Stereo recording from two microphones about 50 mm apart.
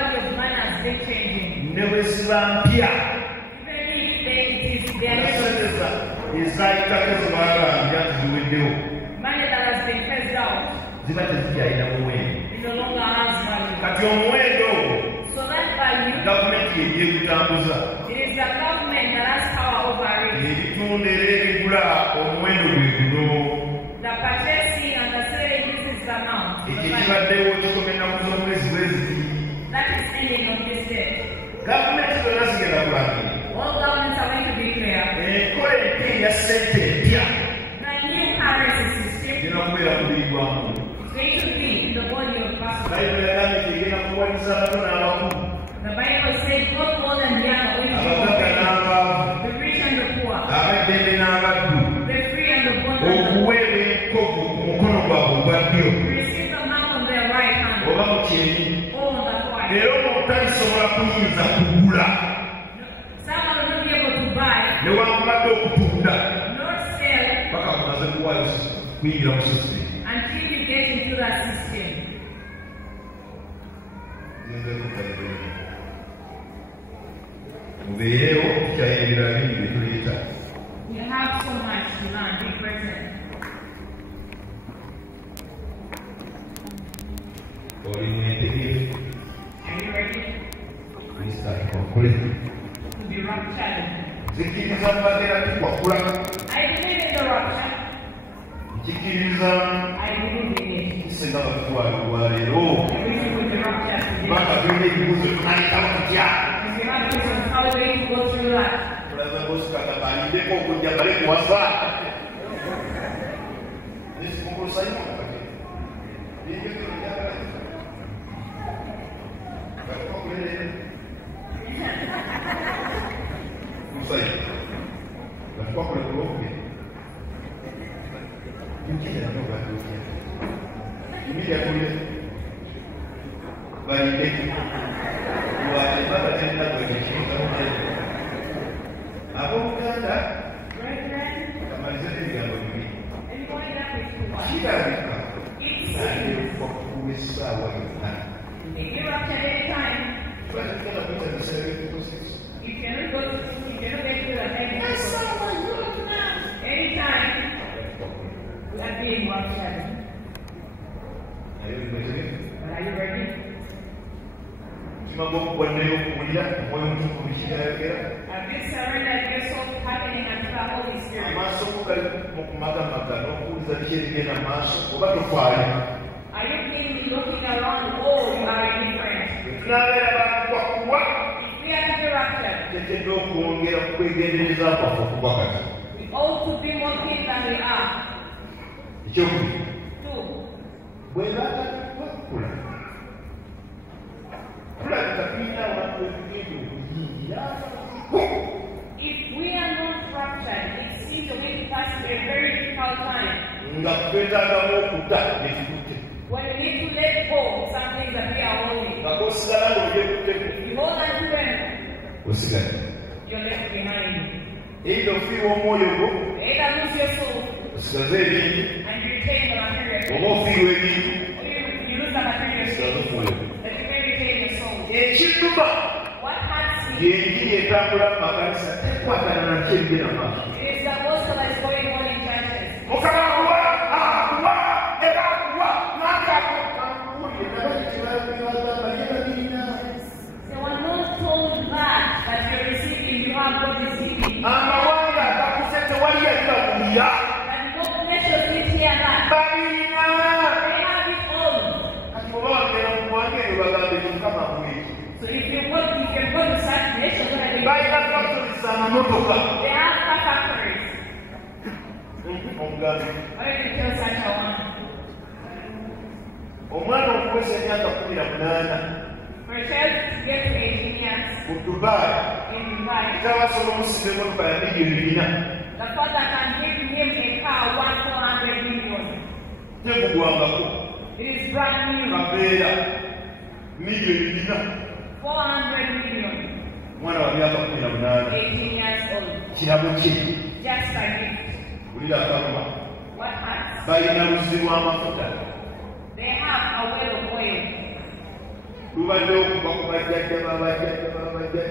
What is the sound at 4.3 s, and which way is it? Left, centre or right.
Music, left.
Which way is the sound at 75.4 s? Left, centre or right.
Left.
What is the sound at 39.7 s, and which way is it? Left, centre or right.
A man's voice, left.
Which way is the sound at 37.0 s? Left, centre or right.
Left.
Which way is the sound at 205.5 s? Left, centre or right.
Left.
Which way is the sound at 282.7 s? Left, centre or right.
Left.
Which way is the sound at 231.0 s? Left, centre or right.
Left.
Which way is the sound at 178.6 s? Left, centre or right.
Left.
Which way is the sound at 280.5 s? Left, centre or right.
Left.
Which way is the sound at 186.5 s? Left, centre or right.
Left.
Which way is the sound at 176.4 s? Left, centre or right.
Left.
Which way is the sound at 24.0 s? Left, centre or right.
Left.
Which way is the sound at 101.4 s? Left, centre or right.
Left.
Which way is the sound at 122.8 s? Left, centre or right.
Left.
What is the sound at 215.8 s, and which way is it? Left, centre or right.
A man's voice, left.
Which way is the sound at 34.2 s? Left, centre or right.
Left.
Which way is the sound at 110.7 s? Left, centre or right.
Right.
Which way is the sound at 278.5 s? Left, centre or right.
Left.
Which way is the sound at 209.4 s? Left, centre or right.
Right.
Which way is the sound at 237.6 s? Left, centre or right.
Left.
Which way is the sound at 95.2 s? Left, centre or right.
Left.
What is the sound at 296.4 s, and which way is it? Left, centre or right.
A man's voice, left.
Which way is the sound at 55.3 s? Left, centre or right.
Left.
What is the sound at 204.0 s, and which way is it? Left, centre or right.
Speech, left.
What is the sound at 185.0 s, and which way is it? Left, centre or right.
Mantra, left.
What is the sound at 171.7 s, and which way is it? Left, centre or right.
A man's voice, right.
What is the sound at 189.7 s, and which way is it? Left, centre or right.
Music, right.